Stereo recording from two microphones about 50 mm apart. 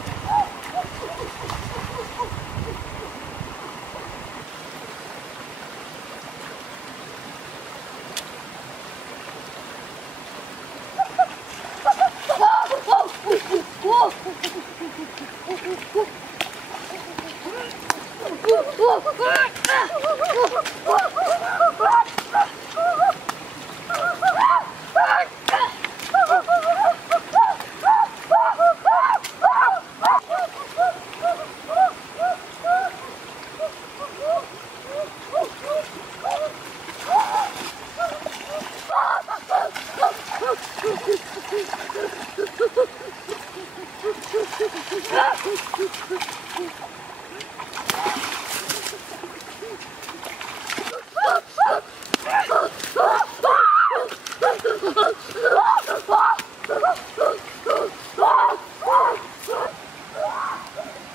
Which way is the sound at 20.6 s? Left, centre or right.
Centre.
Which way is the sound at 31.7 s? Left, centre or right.
Left.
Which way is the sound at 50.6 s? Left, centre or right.
Centre.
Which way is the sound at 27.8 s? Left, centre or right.
Centre.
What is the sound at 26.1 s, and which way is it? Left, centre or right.
Bird, centre.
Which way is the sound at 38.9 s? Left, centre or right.
Centre.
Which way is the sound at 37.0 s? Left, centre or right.
Centre.